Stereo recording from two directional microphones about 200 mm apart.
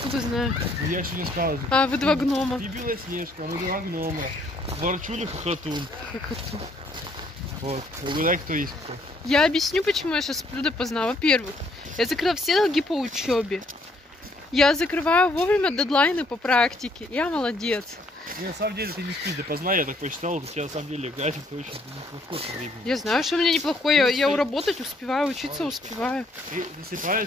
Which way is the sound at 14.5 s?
Centre (ahead or behind).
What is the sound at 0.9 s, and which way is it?
Speech, 45° right (ahead or behind).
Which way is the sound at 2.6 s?
40° right (ahead or behind).